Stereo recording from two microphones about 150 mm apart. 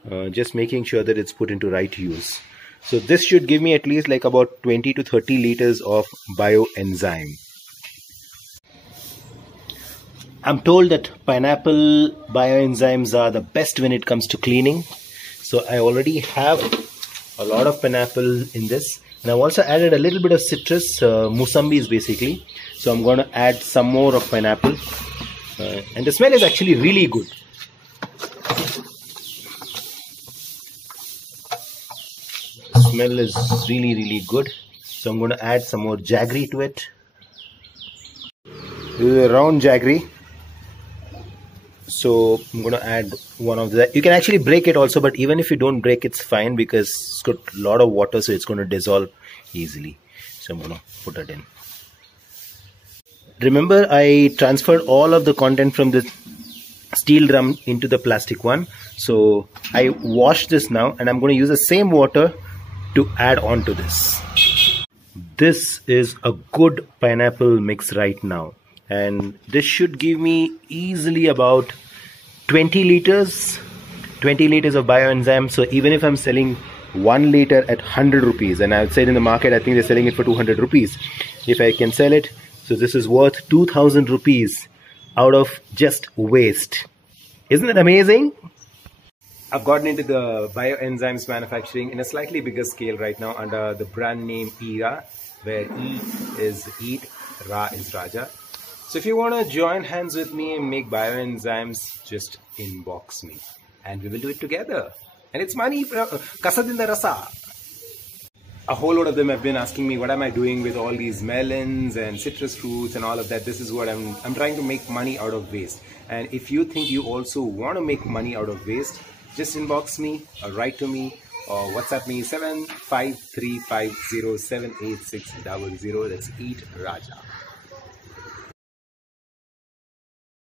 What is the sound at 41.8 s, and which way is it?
Speech, 10° left (ahead or behind).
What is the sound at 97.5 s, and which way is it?
Speech, 5° right (ahead or behind).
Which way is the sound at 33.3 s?
25° left (ahead or behind).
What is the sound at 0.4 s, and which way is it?
Speech, 10° left (ahead or behind).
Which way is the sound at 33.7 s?
10° left (ahead or behind).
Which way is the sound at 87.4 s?
15° left (ahead or behind).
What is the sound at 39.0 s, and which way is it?
Speech, 10° left (ahead or behind).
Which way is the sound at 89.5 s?
10° left (ahead or behind).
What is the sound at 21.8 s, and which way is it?
Speech, 5° left (ahead or behind).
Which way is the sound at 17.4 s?
10° left (ahead or behind).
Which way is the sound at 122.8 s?
5° left (ahead or behind).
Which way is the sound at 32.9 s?
10° left (ahead or behind).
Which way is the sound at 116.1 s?
5° left (ahead or behind).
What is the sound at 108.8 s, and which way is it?
Speech, 5° left (ahead or behind).